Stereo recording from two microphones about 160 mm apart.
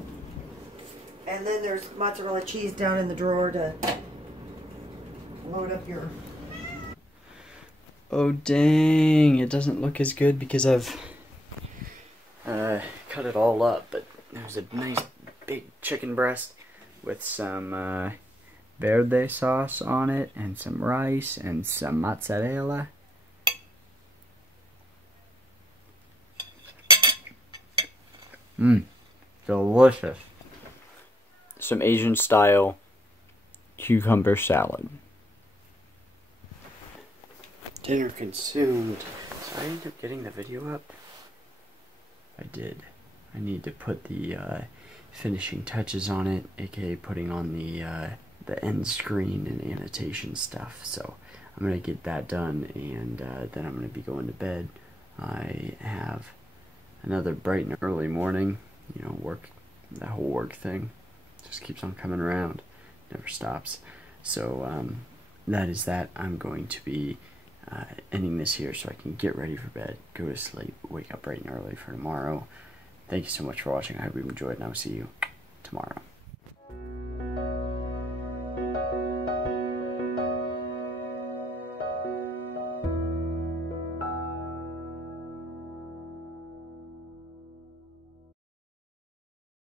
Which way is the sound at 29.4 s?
5° right (ahead or behind).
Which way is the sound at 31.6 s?
15° left (ahead or behind).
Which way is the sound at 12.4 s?
15° right (ahead or behind).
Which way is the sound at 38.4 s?
25° right (ahead or behind).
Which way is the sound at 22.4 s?
15° right (ahead or behind).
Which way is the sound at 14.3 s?
15° right (ahead or behind).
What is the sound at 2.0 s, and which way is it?
Speech, 35° right (ahead or behind).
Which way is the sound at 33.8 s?
15° left (ahead or behind).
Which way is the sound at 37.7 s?
45° right (ahead or behind).